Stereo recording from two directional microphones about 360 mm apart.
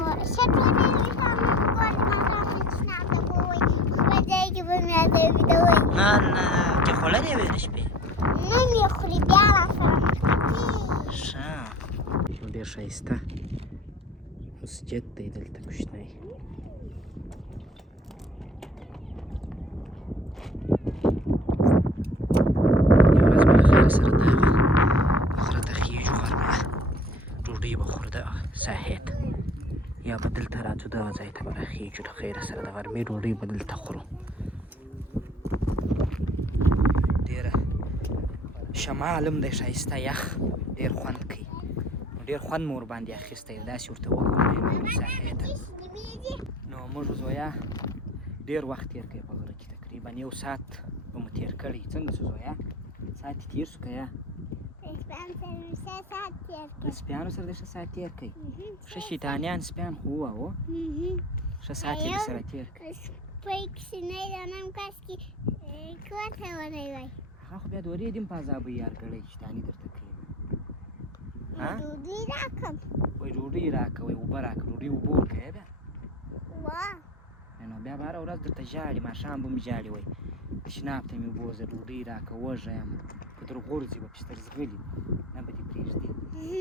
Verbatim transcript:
Syempre na yung isang ko na mga na ako boy. Badai gibi mi yazıyor videoyu. Na na chocolate ya veriş be. Ну не хлебяла сама. Ша. Şurada şayista. Sıcak değil de kuşnay. Yavaş bir hayır sırada. Akhirata khiye jugar ma. Rudi bakhurda sahet. Ya badal tara juda zayt bara khiye juda khair sırada var. Me rudi badal takhru. Dera شمالم د شایسته یخ ډیر خوند کوي ډیر خوند مور باندې اخیسته داسې ورته وګورئ ساحې ته نو موږ زویا ډیر وخت تیر کړی په غره کې تقریبا یو ساعت به مو تیر کړی څنګه شو زویا ساعت تیر شو که یا سپیانو سره د ښه ساعت تیر کړی ښه شیطانیان سپیان خو ووه ښه ساعت یې سره تیر کړی سپی کښېنی دانم کاس کې کور ته ونی وای خو بیا دورې دیم په عذابه یار کړی شیطاني درته کوي ډوډۍ راکړم وایي ډوډۍ راکړه وایي اوبه راکړه ډوډۍ اوبه ورکوې بیا نو بیا به هره ورځ درته ژاړي ماښام به مې ژاړي وایي تشناب ته مې بوځه ډوډۍ راکړه وږی یم په در غورځي به پسې تر زغلي نه به دې پرېږدي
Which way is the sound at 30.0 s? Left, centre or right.
Centre.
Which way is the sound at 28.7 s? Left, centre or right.
Centre.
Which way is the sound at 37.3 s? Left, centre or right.
Centre.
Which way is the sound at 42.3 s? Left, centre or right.
Centre.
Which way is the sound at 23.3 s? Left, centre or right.
Centre.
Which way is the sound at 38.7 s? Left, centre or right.
Centre.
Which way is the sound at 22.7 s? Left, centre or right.
Right.